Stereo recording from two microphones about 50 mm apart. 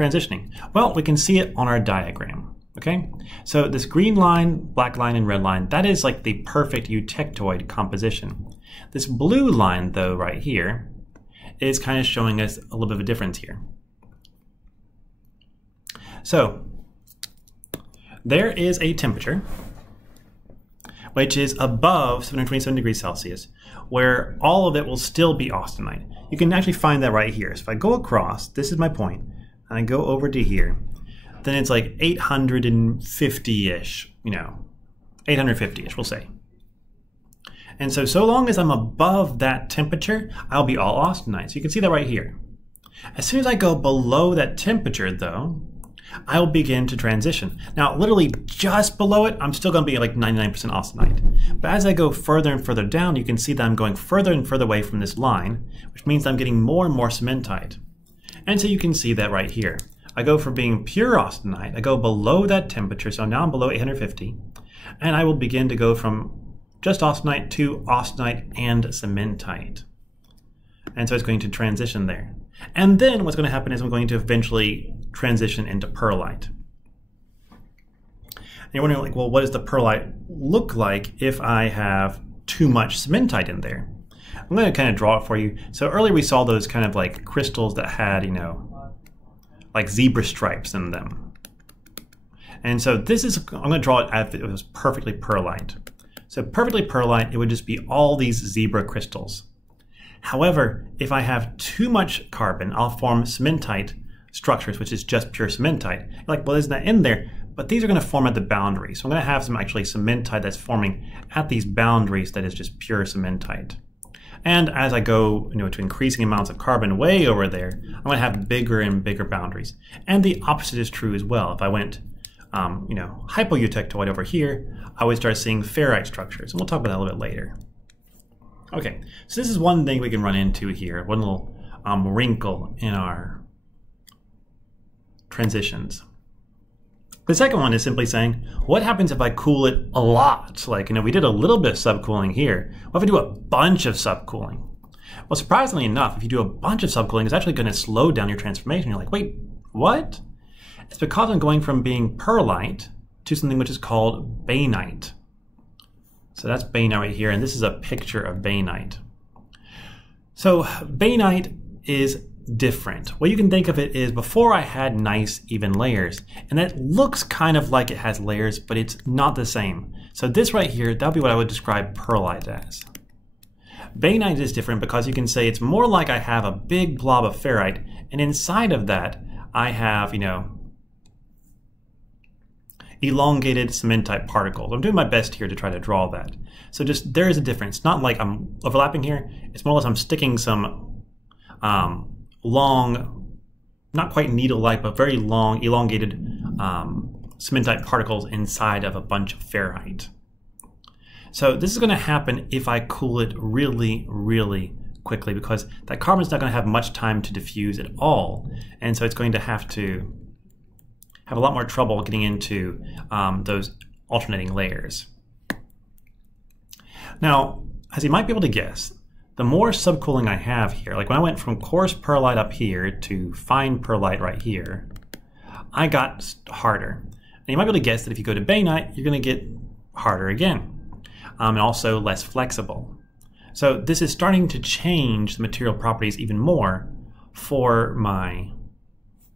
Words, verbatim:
transitioning? Well, we can see it on our diagram, okay? So this green line, black line, and red line, that is like the perfect eutectoid composition. This blue line, though, right here, is kind of showing us a little bit of a difference here. So there is a temperature which is above seven hundred twenty-seven degrees Celsius, where all of it will still be austenite. You can actually find that right here. So if I go across, this is my point, and I go over to here, then it's like eight hundred fifty-ish, you know, eight hundred fifty-ish, we'll say. And so, so long as I'm above that temperature, I'll be all austenite. So you can see that right here. As soon as I go below that temperature, though, I'll begin to transition. Now, literally just below it, I'm still going to be like ninety-nine percent austenite. But as I go further and further down, you can see that I'm going further and further away from this line, which means I'm getting more and more cementite. And so you can see that right here. I go from being pure austenite, I go below that temperature, so now I'm below eight hundred fifty, and I will begin to go from just austenite to austenite and cementite. And so it's going to transition there. And then what's going to happen is I'm going to eventually transition into pearlite. And you're wondering, like, well, what does the pearlite look like if I have too much cementite in there? I'm going to kind of draw it for you. So earlier we saw those kind of like crystals that had, you know, like zebra stripes in them. And so this is, I'm going to draw it as if it was perfectly pearlite. So perfectly pearlite, it would just be all these zebra crystals. However, if I have too much carbon, I'll form cementite structures, which is just pure cementite. You're like, well, isn't that in there? But these are going to form at the boundary. So I'm going to have some actually cementite that's forming at these boundaries that is just pure cementite. And as I go, you know, to increasing amounts of carbon way over there, I'm going to have bigger and bigger boundaries. And the opposite is true as well. If I went, um, you know, hypoeutectoid over here, I would start seeing ferrite structures. And we'll talk about that a little bit later. Okay, so this is one thing we can run into here, one little um, wrinkle in our transitions. The second one is simply saying, what happens if I cool it a lot? Like, you know, we did a little bit of subcooling here. What if I do a bunch of subcooling? Well, surprisingly enough, if you do a bunch of subcooling, it's actually going to slow down your transformation. You're like, wait, what? It's because I'm going from being pearlite to something which is called bainite. So that's bainite right here, and this is a picture of bainite. So bainite is different. What you can think of it is before I had nice even layers, and that looks kind of like it has layers, but it's not the same. So this right here, that would be what I would describe pearlite as. Bainite is different because you can say it's more like I have a big blob of ferrite, and inside of that I have, you know, elongated cementite particles. I'm doing my best here to try to draw that. So just, there is a difference. Not like I'm overlapping here. It's more or less I'm sticking some um, long, not quite needle-like, but very long, elongated um, cementite particles inside of a bunch of ferrite. So this is going to happen if I cool it really, really quickly, because that carbon is not going to have much time to diffuse at all. And so it's going to have to have a lot more trouble getting into um, those alternating layers. Now, as you might be able to guess, the more subcooling I have here, like when I went from coarse pearlite up here to fine pearlite right here, I got harder. And you might be able to guess that if you go to bainite, you're going to get harder again, um, and also less flexible. So this is starting to change the material properties even more for my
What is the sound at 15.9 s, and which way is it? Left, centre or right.
Clicking, centre.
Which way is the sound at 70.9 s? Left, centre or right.
Centre.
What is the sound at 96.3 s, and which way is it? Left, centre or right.
Speech, centre.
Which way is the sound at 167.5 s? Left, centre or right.
Centre.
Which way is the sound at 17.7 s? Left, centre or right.
Centre.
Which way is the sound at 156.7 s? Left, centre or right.
Centre.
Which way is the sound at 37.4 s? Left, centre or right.
Centre.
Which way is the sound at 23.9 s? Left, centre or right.
Centre.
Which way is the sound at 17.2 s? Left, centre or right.
Centre.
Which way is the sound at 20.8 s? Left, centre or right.
Right.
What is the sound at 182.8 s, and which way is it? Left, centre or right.
Speech, centre.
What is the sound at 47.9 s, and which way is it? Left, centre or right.
Speech, centre.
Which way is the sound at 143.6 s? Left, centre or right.
Centre.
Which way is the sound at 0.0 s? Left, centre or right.
Centre.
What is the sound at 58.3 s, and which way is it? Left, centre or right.
Speech, centre.